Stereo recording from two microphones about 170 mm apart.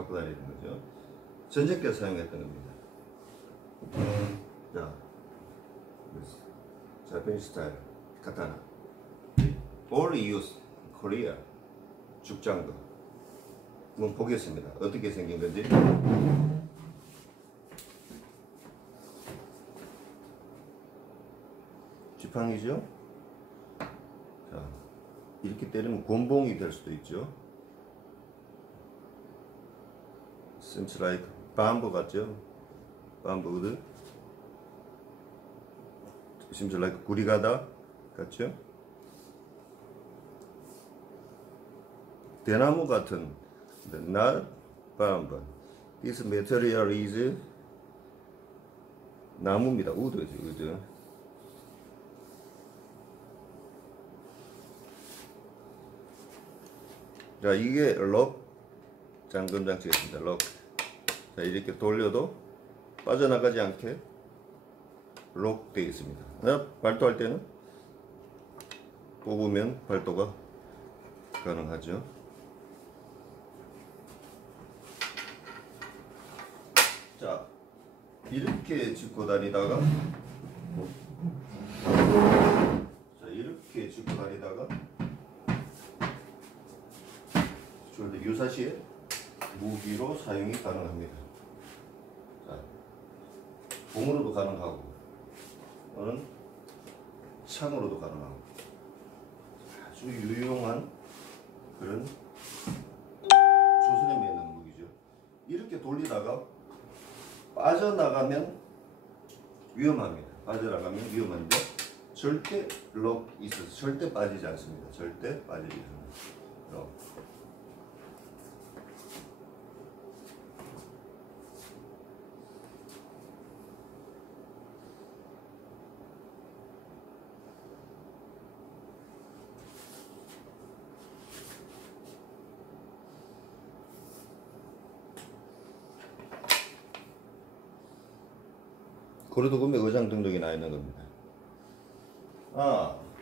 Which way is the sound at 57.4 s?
10° left (ahead or behind).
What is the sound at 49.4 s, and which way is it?
Speech, 15° left (ahead or behind).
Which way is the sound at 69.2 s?
10° left (ahead or behind).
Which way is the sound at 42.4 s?
15° left (ahead or behind).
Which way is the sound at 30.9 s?
20° left (ahead or behind).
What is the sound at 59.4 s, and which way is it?
Speech, 10° left (ahead or behind).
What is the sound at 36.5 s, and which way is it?
Speech, 10° left (ahead or behind).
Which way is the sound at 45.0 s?
15° left (ahead or behind).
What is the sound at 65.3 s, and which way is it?
Speech, 10° left (ahead or behind).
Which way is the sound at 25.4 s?
25° left (ahead or behind).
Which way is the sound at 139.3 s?
30° left (ahead or behind).